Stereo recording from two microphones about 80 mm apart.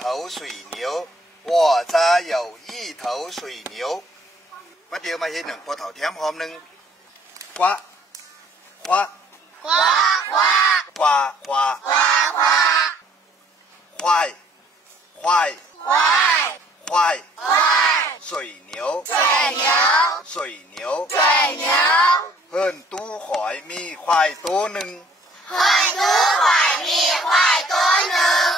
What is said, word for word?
头水牛，我家有一头水牛ว่าเดี๋ยวมาเห็นหนึ่งพอเถาแถมหอมหนึ่งกวะกวะกวะกวะกวะกวะกวะกวะควายควายควายควายควาย水牛水牛水牛水牛เฮิ่นตู้ขอยมีควายตัวหนึ่งเฮิ่นตู้ขอยมีควายตัวหนึ่ง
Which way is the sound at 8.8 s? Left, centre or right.
Centre.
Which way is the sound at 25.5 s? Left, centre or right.
Centre.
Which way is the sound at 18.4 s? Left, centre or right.
Centre.